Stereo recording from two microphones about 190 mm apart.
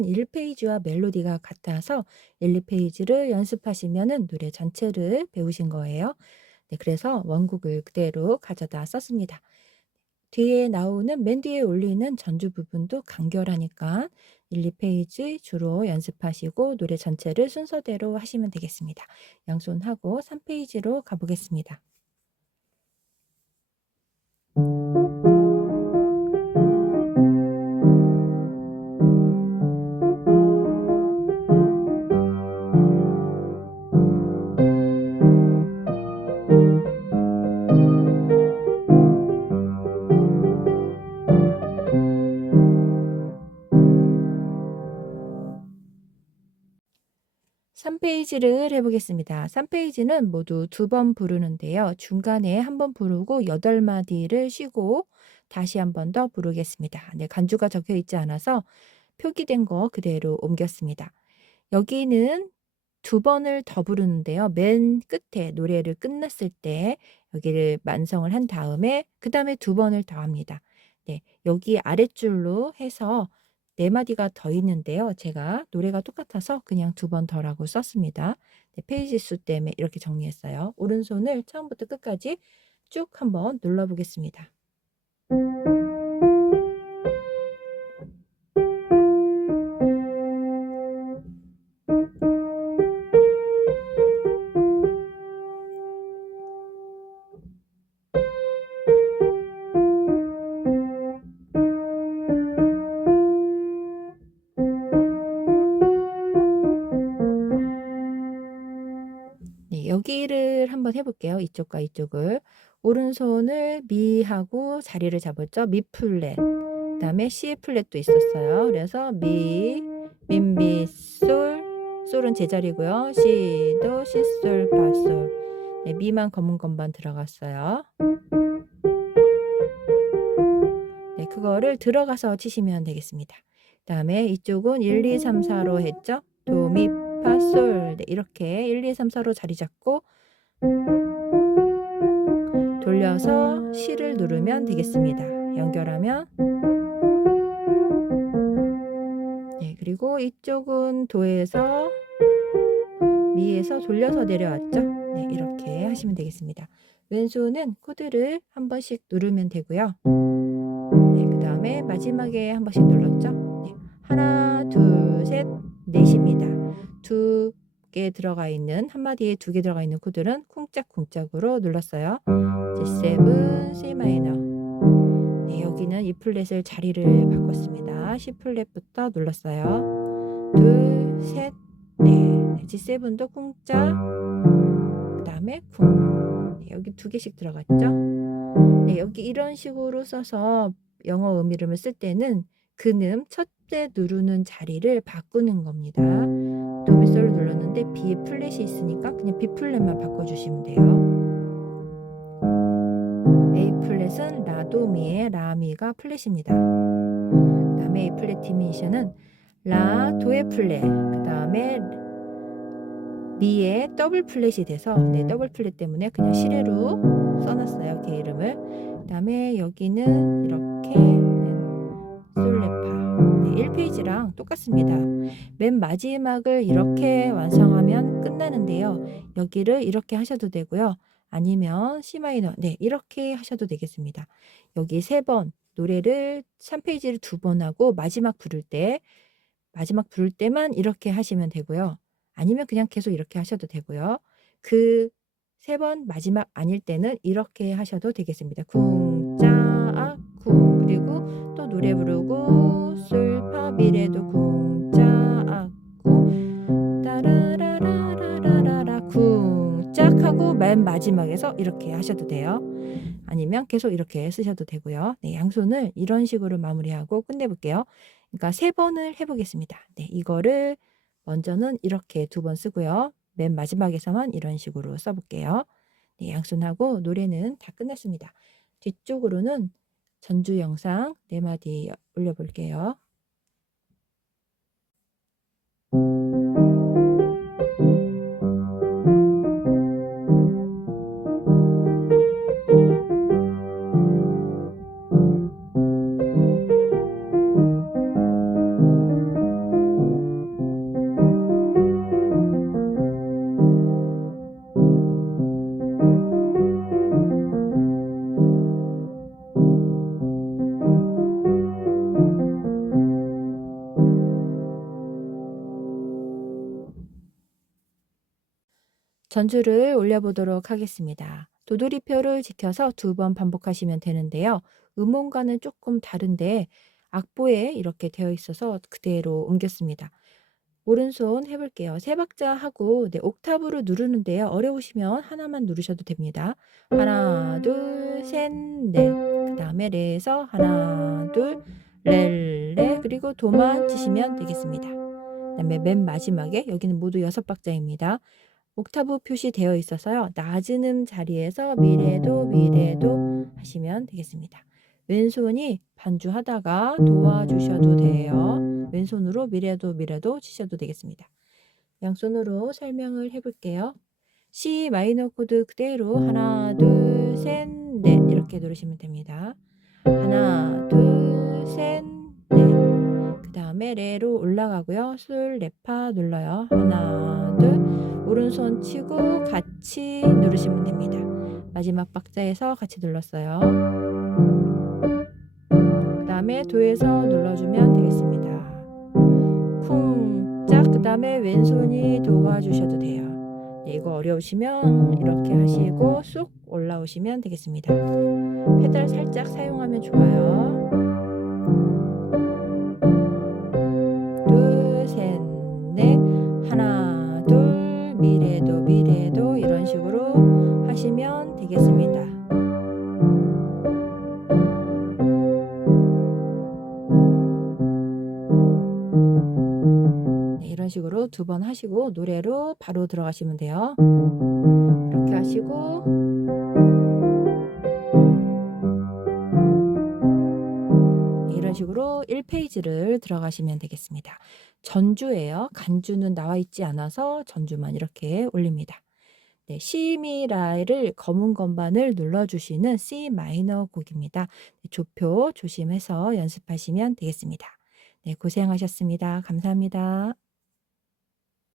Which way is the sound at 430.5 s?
30° right (ahead or behind).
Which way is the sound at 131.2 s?
35° right (ahead or behind).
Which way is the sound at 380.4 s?
35° right (ahead or behind).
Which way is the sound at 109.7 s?
35° right (ahead or behind).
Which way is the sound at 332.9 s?
40° right (ahead or behind).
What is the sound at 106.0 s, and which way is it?
Music, 15° right (ahead or behind).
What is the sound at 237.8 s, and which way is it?
Speech, 40° right (ahead or behind).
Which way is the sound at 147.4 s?
20° right (ahead or behind).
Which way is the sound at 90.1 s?
50° left (ahead or behind).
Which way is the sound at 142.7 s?
40° right (ahead or behind).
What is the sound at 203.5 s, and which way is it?
Speech, 40° right (ahead or behind).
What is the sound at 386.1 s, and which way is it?
Speech, 35° right (ahead or behind).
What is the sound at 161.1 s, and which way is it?
Speech, 40° right (ahead or behind).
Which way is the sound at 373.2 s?
35° right (ahead or behind).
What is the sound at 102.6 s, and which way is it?
Keyboard, 30° right (ahead or behind).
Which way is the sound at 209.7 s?
40° right (ahead or behind).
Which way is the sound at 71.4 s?
40° right (ahead or behind).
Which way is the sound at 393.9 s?
35° right (ahead or behind).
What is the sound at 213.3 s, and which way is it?
Music, 40° right (ahead or behind).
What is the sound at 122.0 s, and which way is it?
Speech, 35° right (ahead or behind).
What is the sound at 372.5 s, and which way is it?
Keyboard, 40° right (ahead or behind).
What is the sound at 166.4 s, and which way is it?
Speech, 40° right (ahead or behind).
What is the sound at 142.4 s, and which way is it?
Music, 35° right (ahead or behind).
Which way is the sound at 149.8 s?
45° right (ahead or behind).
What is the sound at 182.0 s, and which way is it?
Speech, 35° right (ahead or behind).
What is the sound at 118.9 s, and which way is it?
Music, 40° right (ahead or behind).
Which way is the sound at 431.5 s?
30° right (ahead or behind).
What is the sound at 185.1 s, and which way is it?
Music, 35° right (ahead or behind).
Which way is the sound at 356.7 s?
35° right (ahead or behind).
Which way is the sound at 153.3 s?
40° right (ahead or behind).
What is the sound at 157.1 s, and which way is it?
Speech, 30° right (ahead or behind).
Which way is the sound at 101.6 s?
25° right (ahead or behind).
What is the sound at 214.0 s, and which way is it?
Speech, 45° right (ahead or behind).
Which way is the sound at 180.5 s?
40° right (ahead or behind).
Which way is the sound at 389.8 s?
35° right (ahead or behind).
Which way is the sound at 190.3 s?
45° right (ahead or behind).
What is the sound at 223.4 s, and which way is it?
Speech, 35° right (ahead or behind).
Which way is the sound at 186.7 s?
40° right (ahead or behind).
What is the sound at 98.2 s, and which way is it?
Keyboard, 60° right (ahead or behind).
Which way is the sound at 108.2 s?
50° left (ahead or behind).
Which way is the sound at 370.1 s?
35° right (ahead or behind).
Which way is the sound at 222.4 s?
35° right (ahead or behind).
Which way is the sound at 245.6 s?
40° right (ahead or behind).